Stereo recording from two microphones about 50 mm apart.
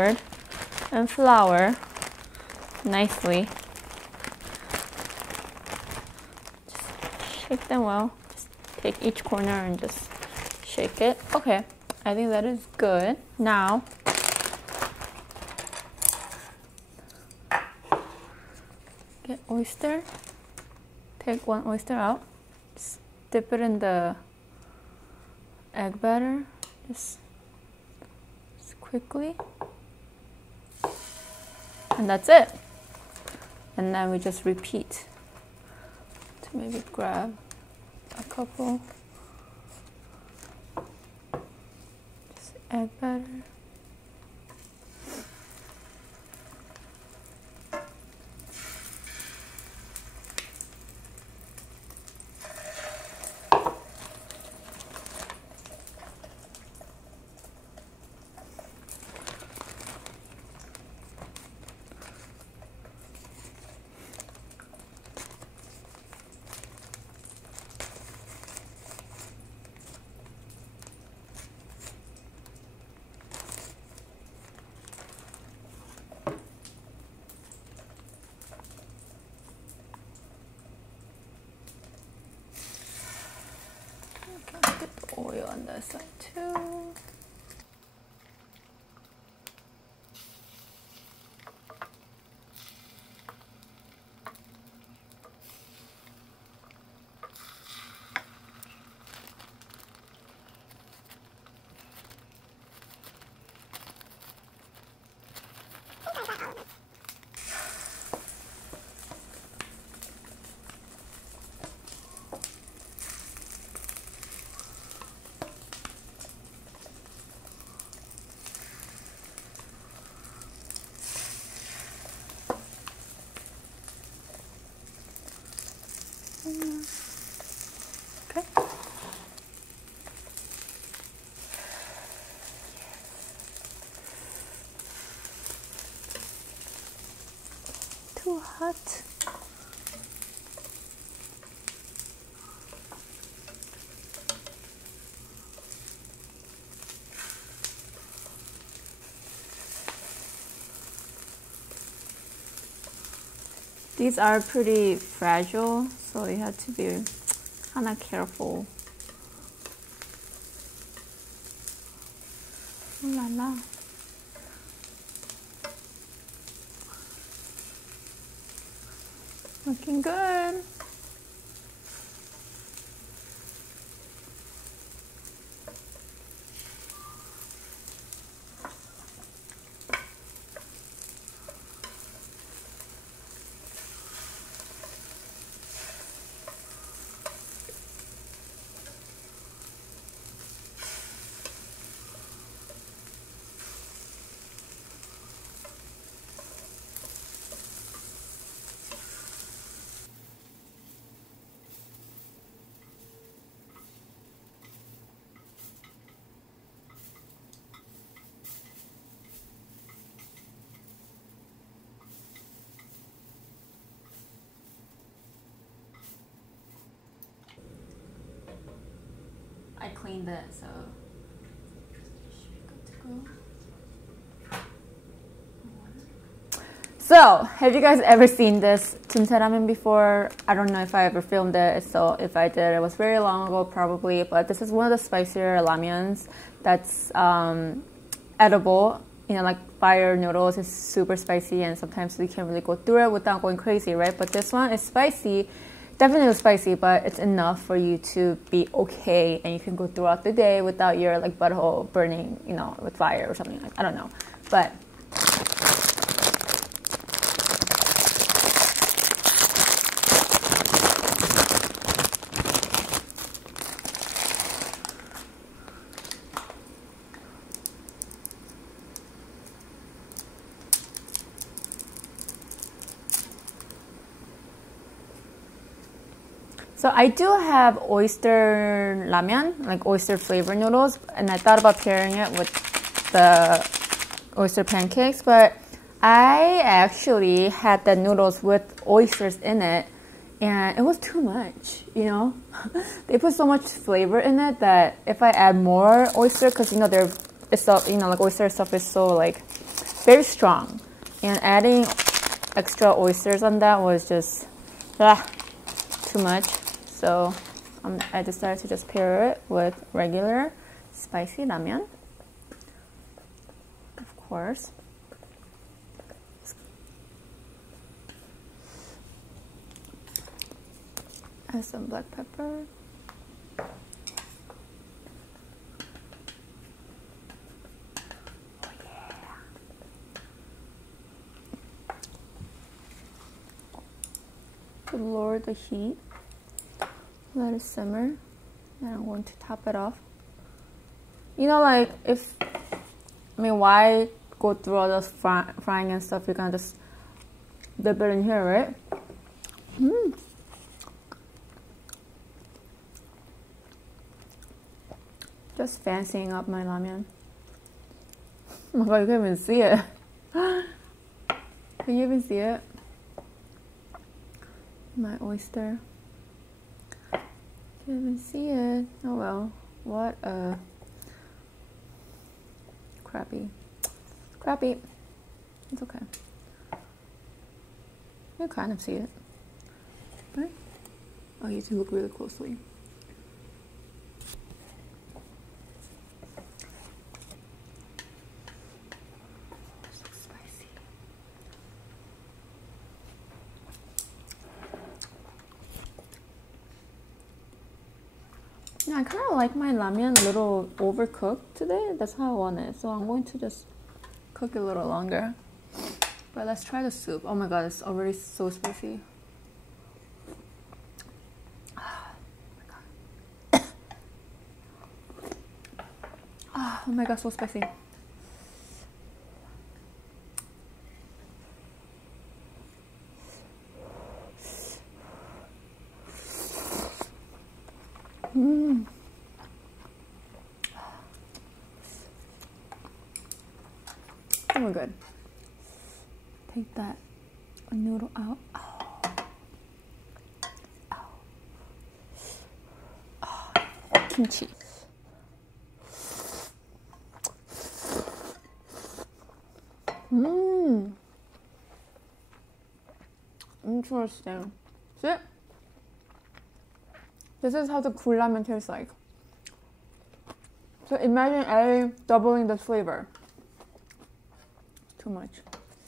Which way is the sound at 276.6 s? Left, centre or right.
Right.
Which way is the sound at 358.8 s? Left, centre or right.
Right.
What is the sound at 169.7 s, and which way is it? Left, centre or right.
Speech, centre.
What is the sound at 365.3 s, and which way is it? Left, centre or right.
A woman's voice, right.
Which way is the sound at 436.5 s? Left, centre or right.
Right.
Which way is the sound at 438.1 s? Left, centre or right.
Right.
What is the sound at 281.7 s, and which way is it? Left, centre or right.
A woman's voice, right.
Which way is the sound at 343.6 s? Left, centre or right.
Right.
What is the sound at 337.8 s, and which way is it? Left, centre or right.
A woman's voice, right.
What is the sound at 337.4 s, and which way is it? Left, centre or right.
Speech, right.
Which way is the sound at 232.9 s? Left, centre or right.
Right.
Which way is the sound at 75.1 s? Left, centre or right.
Centre.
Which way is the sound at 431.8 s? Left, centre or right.
Right.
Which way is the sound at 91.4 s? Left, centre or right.
Centre.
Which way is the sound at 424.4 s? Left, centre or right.
Right.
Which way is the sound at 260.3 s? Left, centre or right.
Right.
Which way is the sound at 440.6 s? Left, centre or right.
Right.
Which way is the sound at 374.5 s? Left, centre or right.
Right.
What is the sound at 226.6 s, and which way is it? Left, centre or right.
A woman's voice, right.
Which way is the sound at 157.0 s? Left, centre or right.
Right.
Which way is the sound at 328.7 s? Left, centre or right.
Right.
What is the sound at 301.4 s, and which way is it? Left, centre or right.
A woman's voice, right.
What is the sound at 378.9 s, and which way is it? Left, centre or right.
Speech, right.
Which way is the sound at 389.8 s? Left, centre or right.
Right.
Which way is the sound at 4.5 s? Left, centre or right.
Centre.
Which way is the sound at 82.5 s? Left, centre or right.
Centre.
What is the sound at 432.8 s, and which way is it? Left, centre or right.
Cutlery, right.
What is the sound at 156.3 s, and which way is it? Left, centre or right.
Speech, centre.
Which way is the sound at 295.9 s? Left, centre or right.
Right.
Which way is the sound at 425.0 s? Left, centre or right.
Right.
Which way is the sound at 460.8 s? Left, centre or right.
Right.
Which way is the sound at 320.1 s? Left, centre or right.
Right.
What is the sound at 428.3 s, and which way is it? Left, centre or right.
Owl, right.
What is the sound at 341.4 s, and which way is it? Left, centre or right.
A woman's voice, right.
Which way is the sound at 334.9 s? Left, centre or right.
Right.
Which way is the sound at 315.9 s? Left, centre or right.
Right.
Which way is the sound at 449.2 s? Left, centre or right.
Centre.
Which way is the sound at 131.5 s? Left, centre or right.
Right.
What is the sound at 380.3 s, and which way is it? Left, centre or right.
Speech, right.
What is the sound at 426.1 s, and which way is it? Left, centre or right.
Zipper, right.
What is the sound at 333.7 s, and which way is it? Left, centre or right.
Typing, right.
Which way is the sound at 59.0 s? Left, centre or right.
Centre.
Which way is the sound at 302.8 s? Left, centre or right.
Right.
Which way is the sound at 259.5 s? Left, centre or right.
Right.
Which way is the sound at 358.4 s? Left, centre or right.
Right.